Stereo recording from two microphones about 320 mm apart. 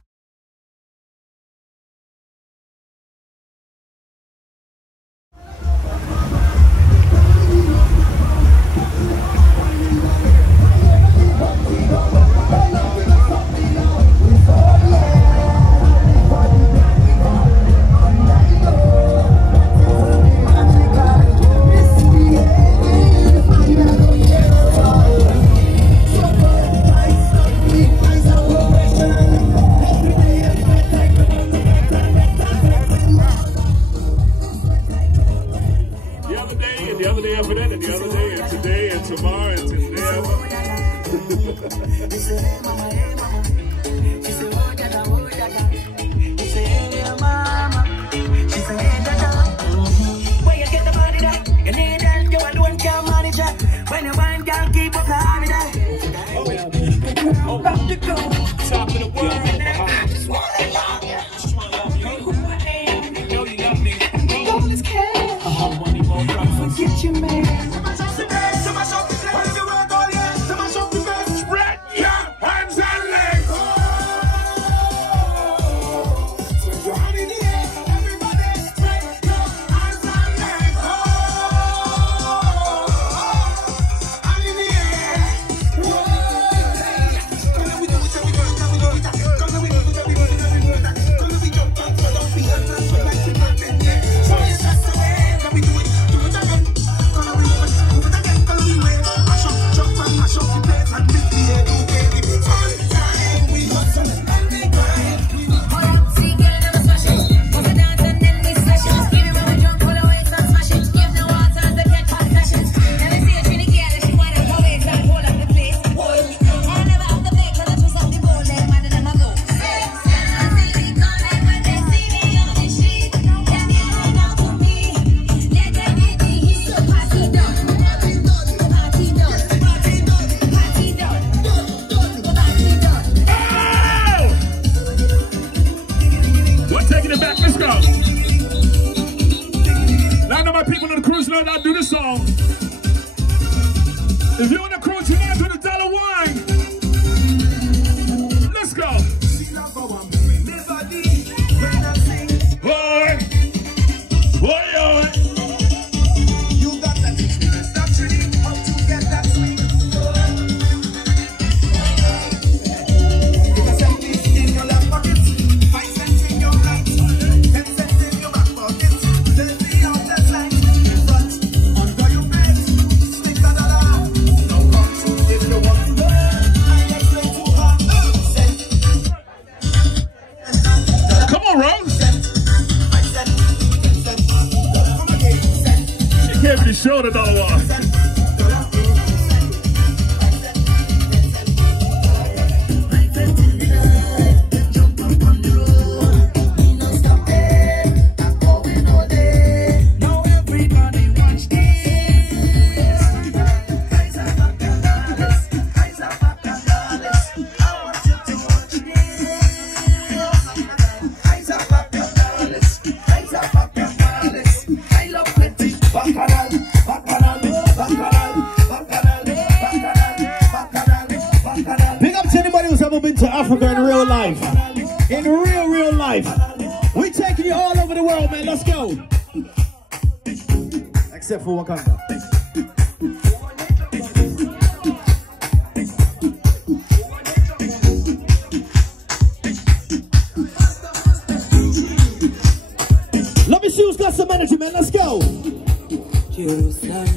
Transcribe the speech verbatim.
Shoulder dollar. To Africa in real life, in real, real life. We're taking you all over the world, man. Let's go. Except for Wakanda. Let me see who's got some energy, man. Let's go.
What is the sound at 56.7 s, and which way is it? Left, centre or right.
Music, centre.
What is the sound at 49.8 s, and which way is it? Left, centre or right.
Music, centre.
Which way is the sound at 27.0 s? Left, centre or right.
Right.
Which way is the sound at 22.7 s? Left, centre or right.
Centre.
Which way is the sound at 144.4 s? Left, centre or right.
Left.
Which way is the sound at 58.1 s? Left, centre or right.
Centre.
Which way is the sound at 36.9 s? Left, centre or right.
Right.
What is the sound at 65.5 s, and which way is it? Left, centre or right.
Music, centre.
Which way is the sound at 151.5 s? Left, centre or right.
Left.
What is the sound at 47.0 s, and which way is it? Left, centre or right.
Music, centre.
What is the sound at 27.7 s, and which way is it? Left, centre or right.
Music, centre.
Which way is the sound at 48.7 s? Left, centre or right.
Centre.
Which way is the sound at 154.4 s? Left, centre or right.
Left.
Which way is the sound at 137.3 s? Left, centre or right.
Centre.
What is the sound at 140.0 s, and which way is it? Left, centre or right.
Speech, left.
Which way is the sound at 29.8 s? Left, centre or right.
Centre.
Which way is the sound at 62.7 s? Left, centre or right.
Left.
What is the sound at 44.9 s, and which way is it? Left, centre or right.
Music, right.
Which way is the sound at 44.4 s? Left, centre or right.
Right.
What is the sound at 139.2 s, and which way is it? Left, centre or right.
Music, left.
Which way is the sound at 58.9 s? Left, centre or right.
Left.